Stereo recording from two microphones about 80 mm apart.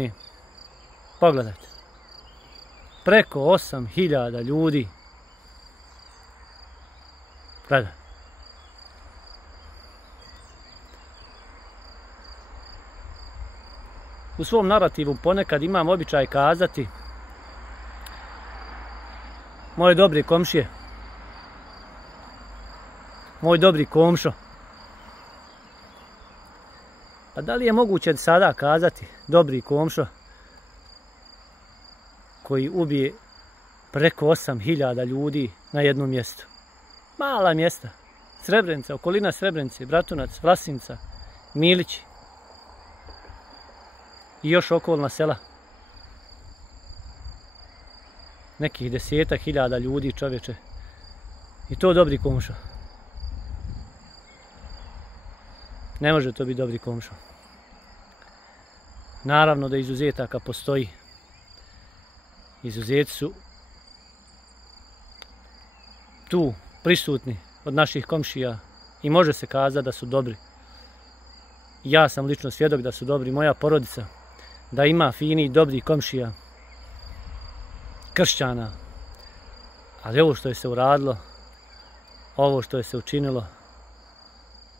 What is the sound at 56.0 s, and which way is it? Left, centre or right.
Speech, centre.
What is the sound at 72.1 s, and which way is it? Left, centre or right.
Speech, right.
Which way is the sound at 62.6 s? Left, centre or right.
Centre.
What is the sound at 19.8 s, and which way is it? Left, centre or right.
Speech, right.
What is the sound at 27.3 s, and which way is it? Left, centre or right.
Speech, right.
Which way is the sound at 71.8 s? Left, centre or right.
Centre.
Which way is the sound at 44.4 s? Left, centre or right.
Right.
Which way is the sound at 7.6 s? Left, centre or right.
Right.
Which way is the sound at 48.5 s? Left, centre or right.
Centre.